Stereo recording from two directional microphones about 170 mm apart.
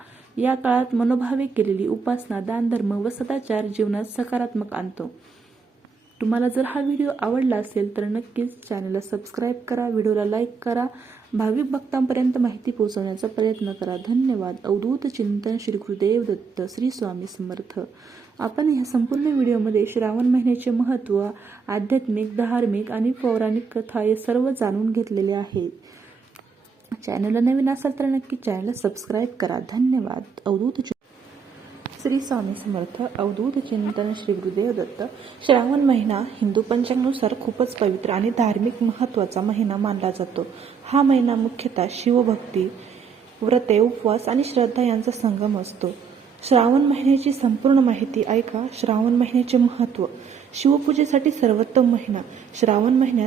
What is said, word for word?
या काळात मनोभावे केलेली उपासना, दान धर्म व सदाचार जीवनात सकारात्मक आणतो. तुम्हाला जर हा व्हिडिओ आवडला असेल तर नक्कीच चॅनलला सबस्क्राईब करा, व्हिडिओला लाईक करा, भाविक भक्तांपर्यंत माहिती पोहोचवण्याचा प्रयत्न करा. धन्यवाद. अवधूत चिंतन श्री गुरुदेव दत्त. श्री स्वामी समर्थ. आपण ह्या संपूर्ण व्हिडिओमध्ये श्रावण महिन्याचे महत्त्व, आध्यात्मिक, धार्मिक आणि पौराणिक कथा हे सर्व जाणून घेतलेले आहे. चॅनलला नवीन असाल तर नक्की चॅनलला सबस्क्राईब करा. धन्यवाद. अवधूत श्री स्वामी समर्थ. अवधूत चिंतन श्री गुरुदेव दत्त. श्रावण महिना हिंदू पंचांगानुसार खूपच पवित्र आणि धार्मिक महत्त्वाचा महिना मानला जातो. हा महिना मुख्यतः शिवभक्ती, व्रते, उपवास आणि श्रद्धा यांचा संगम असतो. श्रावण महिन्याची संपूर्ण माहिती ऐका. श्रावण महिन्याचे महत्त्व. शिवपूजेसाठी सर्वोत्तम महिना. श्रावण महिन्यात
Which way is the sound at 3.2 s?
5° right (ahead or behind).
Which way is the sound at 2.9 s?
10° left (ahead or behind).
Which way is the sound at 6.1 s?
10° right (ahead or behind).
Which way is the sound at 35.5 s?
35° right (ahead or behind).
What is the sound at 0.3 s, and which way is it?
A woman's voice, 10° right (ahead or behind).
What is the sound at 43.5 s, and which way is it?
A woman's voice, 40° right (ahead or behind).